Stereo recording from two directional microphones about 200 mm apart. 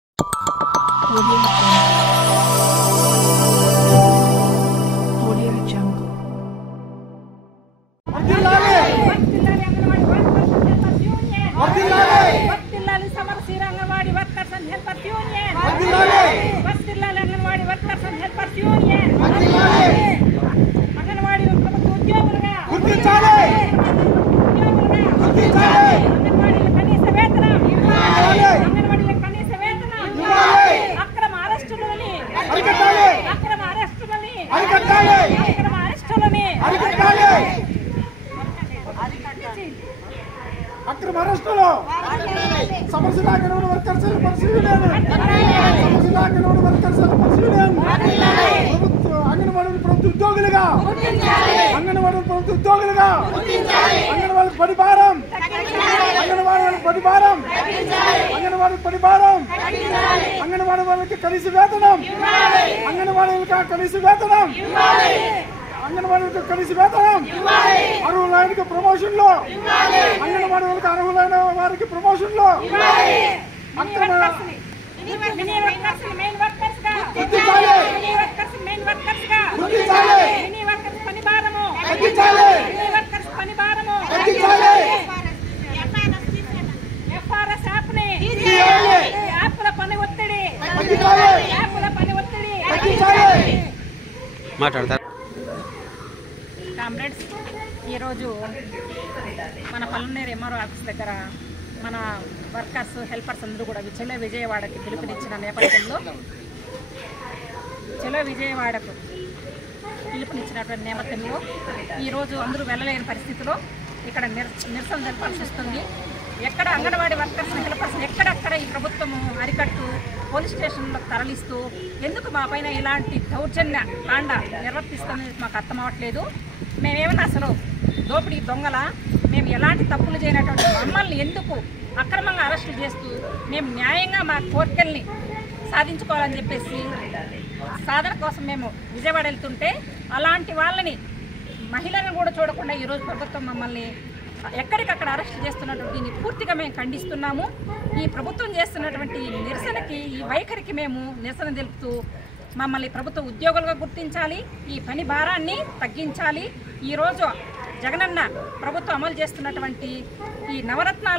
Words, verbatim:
అక్రమ అరెస్టులు సమస్యల అంగన్వాడీ వర్కర్స్ హెల్పర్స్ యూనియన్ సమస్యల అంగన్వాడీ వర్కర్స్ హెల్పర్స్ యూనియన్ ప్రభుత్వ అంగన్వాడీ ప్రభుత్వ ఉద్యోగులుగా అంగన్వాడీ ప్రభుత్వ ఉద్యోగులుగా అంగన్వాడీ పని భారం అంగన్వాడీ పని భారం అంగన్వాడీ పని భారం అంగన్వాడీ వాళ్ళకి కనీస వేతనం అంగన్వాడీ వాళ్ళకి కనీస వేతనం అంగన్వాడీ వాళ్ళకి కనీస వేతనం అర్హులైన ప్రమోషన్లు అంగన్వాడీ వాళ్ళకి అర్హులైన వారికి ప్రమోషన్లు అక్రమ మాట్లాడతారు కామ్రేడ్స్. ఈరోజు మన పల్లెనేరు ఎంఆర్ఓ ఆఫీస్ దగ్గర మన వర్కర్స్ హెల్పర్స్ అందరూ కూడా చలో విజయవాడకి పిలుపునిచ్చిన నేపథ్యంలో చలో విజయవాడకు పిలుపునిచ్చినటువంటి నేపథ్యంలో ఈరోజు అందరూ వెళ్ళలేని పరిస్థితిలో ఇక్కడ నిరసన తెలపాల్సి వస్తుంది. ఎక్కడ అంగన్వాడీ వర్కర్స్ హెల్పర్స్ ఎక్కడెక్కడ ఈ ప్రభుత్వము అరికట్టు పోలీస్ స్టేషన్లకు తరలిస్తూ ఎందుకు మా పైన ఇలాంటి దౌర్జన్య కాండ నిర్వర్తిస్తున్నది మాకు అర్థం అవ్వట్లేదు. మేమేమన్నా అసలు దోపిడీ దొంగల మేము ఎలాంటి తప్పులు చేయనటువంటి మమ్మల్ని ఎందుకు అక్రమంగా అరెస్టులు చేస్తూ మేము న్యాయంగా మా కోరికల్ని సాధించుకోవాలని చెప్పేసి సాధన కోసం మేము విజయవాడ వెళ్తుంటే అలాంటి వాళ్ళని మహిళలను కూడా చూడకుండా ఈరోజు ప్రభుత్వం మమ్మల్ని ఎక్కడికక్కడ అరెస్ట్ చేస్తున్నటువంటి దీన్ని పూర్తిగా మేము ఖండిస్తున్నాము. ఈ ప్రభుత్వం చేస్తున్నటువంటి నిరసనకి ఈ వైఖరికి మేము నిరసన తెలుపుతూ మమ్మల్ని ప్రభుత్వ ఉద్యోగులుగా గుర్తించాలి, ఈ పని భారాన్ని తగ్గించాలి. ఈరోజు జగనన్న ప్రభుత్వం అమలు చేస్తున్నటువంటి ఈ నవరత్నాలు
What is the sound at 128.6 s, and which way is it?
Speech, centre (ahead or behind).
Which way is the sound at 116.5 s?
5° left (ahead or behind).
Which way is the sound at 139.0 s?
Centre (ahead or behind).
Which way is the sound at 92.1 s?
10° right (ahead or behind).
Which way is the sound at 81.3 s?
10° right (ahead or behind).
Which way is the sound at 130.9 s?
Centre (ahead or behind).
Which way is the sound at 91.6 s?
10° right (ahead or behind).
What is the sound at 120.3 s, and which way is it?
Speech, centre (ahead or behind).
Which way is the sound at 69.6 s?
10° left (ahead or behind).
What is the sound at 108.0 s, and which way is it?
Speech, 5° left (ahead or behind).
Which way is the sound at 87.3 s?
10° right (ahead or behind).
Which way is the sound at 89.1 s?
10° right (ahead or behind).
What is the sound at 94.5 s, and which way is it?
Speech, centre (ahead or behind).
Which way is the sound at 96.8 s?
Centre (ahead or behind).